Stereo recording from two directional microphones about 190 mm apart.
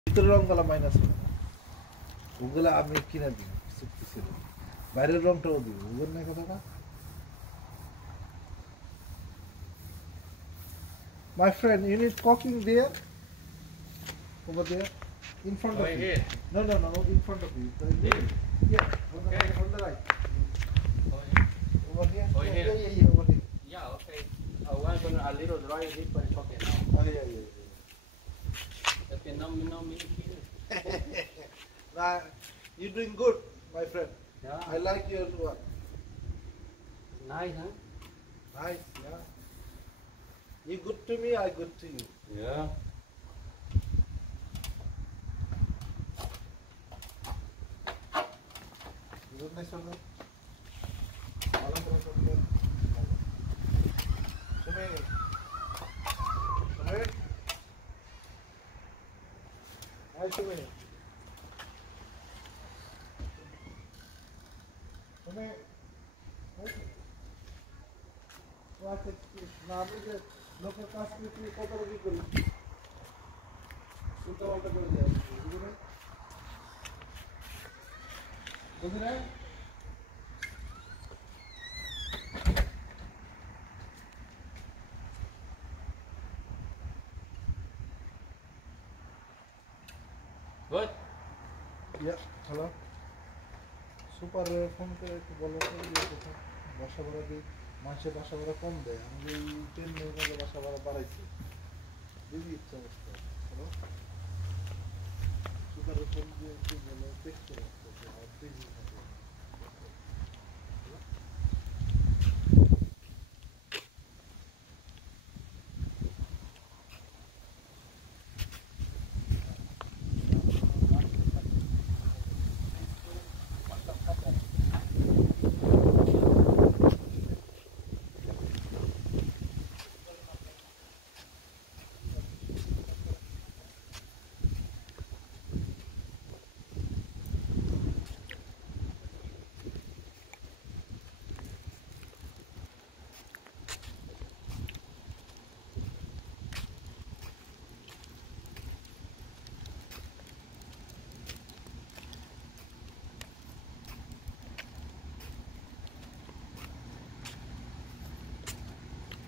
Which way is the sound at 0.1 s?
50° left (ahead or behind).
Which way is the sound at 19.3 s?
Centre (ahead or behind).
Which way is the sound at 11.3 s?
55° left (ahead or behind).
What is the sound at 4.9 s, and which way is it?
Speech, 60° left (ahead or behind).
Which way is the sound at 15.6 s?
45° left (ahead or behind).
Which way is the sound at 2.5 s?
60° left (ahead or behind).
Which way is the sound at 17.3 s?
25° left (ahead or behind).